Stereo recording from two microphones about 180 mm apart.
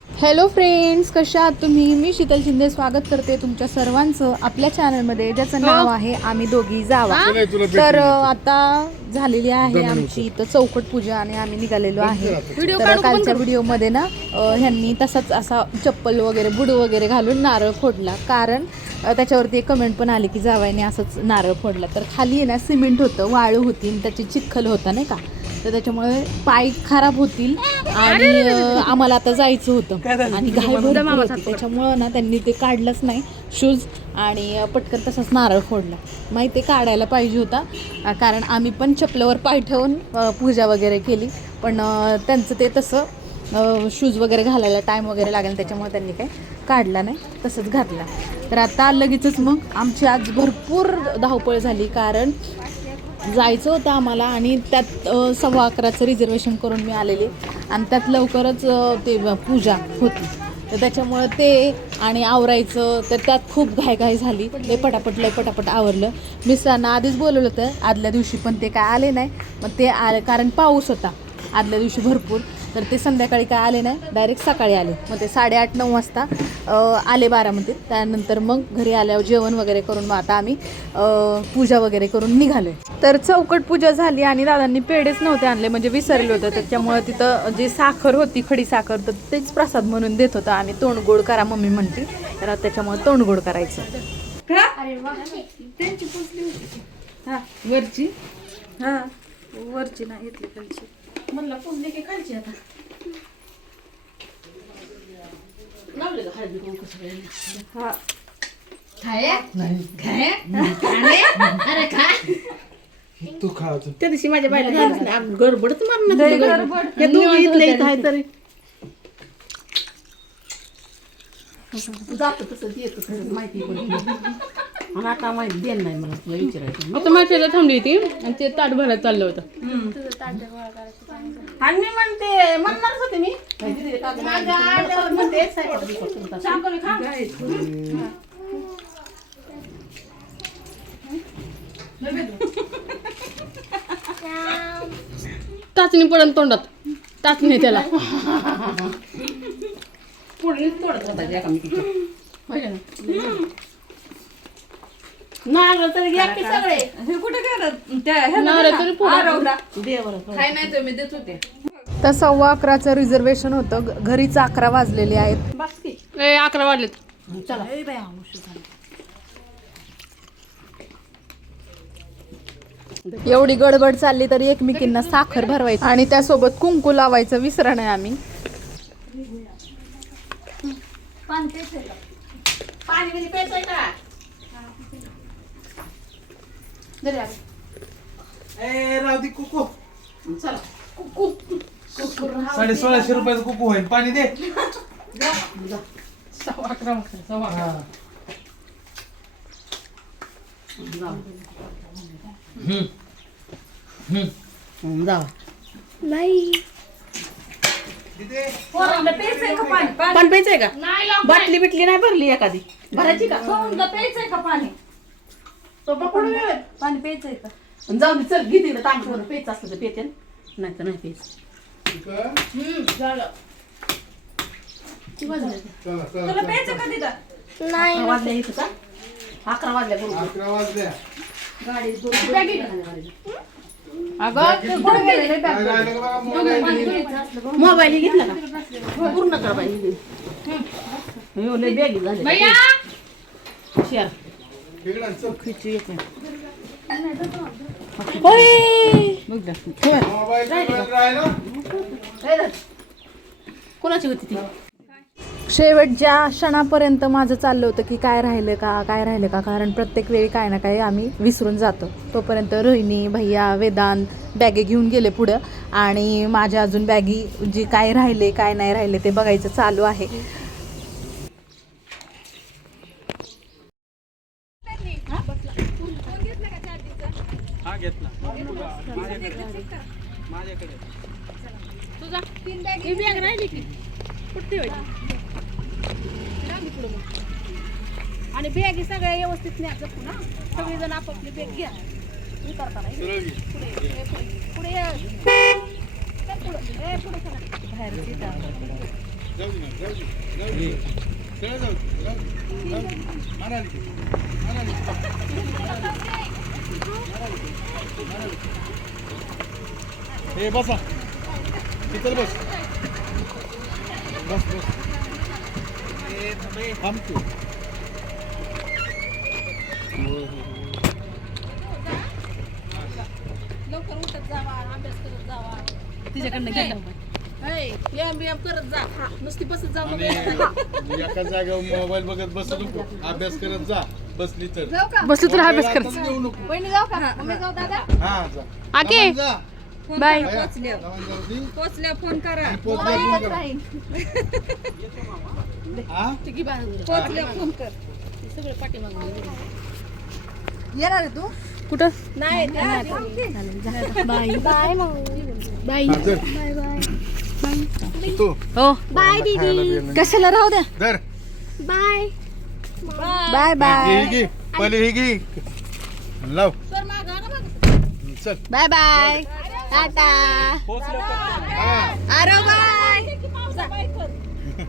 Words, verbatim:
Hello friends, कशा आहात तुम्ही? मी शीतल शिंदे स्वागत करते तुमच्या सर्वांचं आपल्या चॅनलमध्ये, ज्याचं नाव आहे आम्ही दोघी जावा. तर आता झालेली आहे आमची इथं चौकट पूजा आणि आम्ही निघालेलो आहे. तर कालच्या व्हिडिओमध्ये ना ह्यांनी तसाच असा चप्पल वगैरे बुड वगैरे घालून नारळ फोडला, कारण त्याच्यावरती एक कमेंट पण आली की जावायने असंच नारळ फोडला. तर खाली ना सिमेंट होतं, वाळू होती आणि त्याची चिखल होता नाही का, तर त्याच्यामुळे पाय खराब होतील आणि आम्हाला आता जायचं होतं आणि घाई भरपूर होती, त्याच्यामुळं ना त्यांनी ते काढलंच नाही शूज आणि पटकन तसाच नारळ फोडला. माहिती ते काढायला पाहिजे होता, कारण आम्ही पण चपलावर पाय ठेवून पूजा वगैरे केली, पण त्यांचं ते तसं शूज वगैरे घालायला टाईम वगैरे लागेल, त्याच्यामुळे त्यांनी काही काढला नाही, तसंच घातला. तर आता लगेचच मग आमची आज भरपूर धावपळ झाली, कारण जायचं होतं आम्हाला आणि त्यात सव्वा अकराचं रिझर्वेशन करून मी आलेले आणि त्यात लवकरच ते पूजा होती, तर त्याच्यामुळं ते आणि आवरायचं, तर त्यात खूप घाईघाई झाली. लय पटापट लय पटापट आवरलं. मिस्टरांना आधीच बोलवलं होतं आदल्या दिवशी, पण ते काय आले नाही. मग ते आले कारण पाऊस होता आदल्या दिवशी भरपूर, तर ते संध्याकाळी काय आले नाही, डायरेक्ट सकाळी आले. मग ते साडेआठ नऊ वाजता आले बारामतीत. त्यानंतर मग घरी आल्यावर जेवण वगैरे करून मग आता आम्ही पूजा वगैरे करून निघालो. तर चौकट पूजा झाली आणि दादांनी पेढेच नव्हते आणले, म्हणजे विसरले होतं, त्याच्यामुळं तिथं जी साखर होती खडी साखर, तर तेच प्रसाद म्हणून देत होता. आणि तोंडगोड करा मम्मी म्हणते, तर त्याच्यामुळे तोंडगोड करायचं. हां वरची, हां वरची नाही घेतली खालची, म्हणलं पुजली की खालची. आता लावले का हळदी कुंकू सगळ्यांना? हा खाया नाही अरे खा तू खा. त्या दिवशी माझ्या बायला गडबडच मारणार, गडबड हे तू इथले काय तरी जात तसंच येतं खरं माहिती पण आता माहिती देण नाही मला तुला विचारायचं. आता माझ्याला थांबली होती आणि ते ताट भरायला चाललं होतं आणि मी म्हणते म्हणणारच होते मी टाचणी पडन तोंडात, टाचणी त्याला पुढे तोडत नारळ तरी घ्या की सगळे. हे कुठे करत नारळ तरी काय नाही तुम्ही देत होते. तर सव्वा अकराचं रिझर्वेशन होतं, घरीच अकरा वाजलेले आहेत. ए अकरा वाजलेत, चला. एवढी गडबड चालली तरी एकमेकींना साखर भरवायची आणि त्यासोबत कुंकू लावायचं विसरा नाही आम्ही. पाणी प्यायचंय का? साडे सोळाशे रुपयाचं कुकू होईल, पाणी दे. सव्वा अकरा सव्वा हम्म हम्म जावा नाही पण प्यायचंय का बाटली बिटली नाही भरली एखादी भरायची का प्यायचंय का पाणी पाणी प्यायचंय का जाऊ दे चल घे तिकडे तांग करून प्यायचं असलं तर पेते नाही तर नाही प्यायचं हम्म झालं तुला प्यायचं का तिथं नाही वाजल्या इथं का अकरा वाजल्या बरोबर अकरा वाजल्या गाडी दोन बॅग घेतली अगं मोबाईल घेतला का पूर्ण कर बाई लय बॅग झाले भैया शेअर खिची येते कोणाची होती ती शेवटच्या क्षणापर्यंत माझं चाललं होतं की काय राहिलं का काय राहिलं का कारण प्रत्येक वेळी काय ना काय आम्ही विसरून जातो. तोपर्यंत रोहिणी भैया वेदांत बॅगे घेऊन गेले पुढं आणि माझ्या अजून बॅगी जी काय राहिले काय नाही राहिले ते बघायचं चालू आहे. तुझा तीन बॅग ही बॅग राहिली की कुठे व्हायची आणि बॅग सगळ्या व्यवस्थित न्यायचं पुन्हा सगळेजण आपापली बॅग घ्या उतरता नाही पुढे पुढे पुढे पुढे चला बाहेर हे बसा तिथं बस बस बस हम तू लवकर उठत जावा अभ्यास करत जावा तिच्याकडनं गेला व्यायाम बियाम करत जा नुसती बसत जा एका जागेवर मोबाईल बघत बसू नको अभ्यास करत जा बसली तर बसली तर अभ्यास करत बहिणी जाऊ का मम्मी जाऊ दादा हा जा आके बाय पोचल्या पोचल्या फोन करा हा ठीक आहे पोचल्या फोन कर सगळे पाठी मागून येणार तू कुठं नाही bye bye bye bye bye हो बाय दीदी कशाला राहू द्या धर बाय बाय बाय पहिले ही गी लाव सर मागा ना माग चल बाय बाय टाटा अरे बाय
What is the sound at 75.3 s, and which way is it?
A woman's voice, 20° right (ahead or behind).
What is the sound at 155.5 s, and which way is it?
Speech, 15° left (ahead or behind).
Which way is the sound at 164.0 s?
15° right (ahead or behind).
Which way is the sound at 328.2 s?
60° right (ahead or behind).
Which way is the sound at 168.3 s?
10° left (ahead or behind).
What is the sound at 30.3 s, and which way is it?
A woman's voice, 35° right (ahead or behind).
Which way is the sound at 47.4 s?
25° right (ahead or behind).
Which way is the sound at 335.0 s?
15° right (ahead or behind).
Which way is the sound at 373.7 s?
25° right (ahead or behind).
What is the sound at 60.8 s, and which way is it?
A woman's voice, 35° right (ahead or behind).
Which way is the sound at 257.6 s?
10° right (ahead or behind).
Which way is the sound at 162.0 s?
20° right (ahead or behind).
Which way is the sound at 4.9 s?
10° right (ahead or behind).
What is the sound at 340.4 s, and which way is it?
Speech, 70° right (ahead or behind).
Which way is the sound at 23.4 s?
20° right (ahead or behind).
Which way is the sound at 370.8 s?
15° left (ahead or behind).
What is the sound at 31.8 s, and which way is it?
A woman's voice, 40° right (ahead or behind).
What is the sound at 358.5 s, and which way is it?
A woman's voice, 10° right (ahead or behind).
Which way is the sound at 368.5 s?
30° right (ahead or behind).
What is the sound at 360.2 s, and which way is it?
Speech, 25° right (ahead or behind).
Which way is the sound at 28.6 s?
30° right (ahead or behind).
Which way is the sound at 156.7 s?
25° right (ahead or behind).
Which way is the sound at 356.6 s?
50° left (ahead or behind).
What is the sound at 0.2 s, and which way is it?
A woman's voice, 25° right (ahead or behind).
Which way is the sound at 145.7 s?
25° right (ahead or behind).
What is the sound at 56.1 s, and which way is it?
A woman's voice, 40° right (ahead or behind).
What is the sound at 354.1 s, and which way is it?
A woman's voice, 45° left (ahead or behind).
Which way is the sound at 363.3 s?
20° right (ahead or behind).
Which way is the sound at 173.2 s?
20° right (ahead or behind).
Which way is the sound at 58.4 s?
35° right (ahead or behind).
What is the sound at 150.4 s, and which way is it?
A woman's voice, 60° right (ahead or behind).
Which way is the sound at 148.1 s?
30° right (ahead or behind).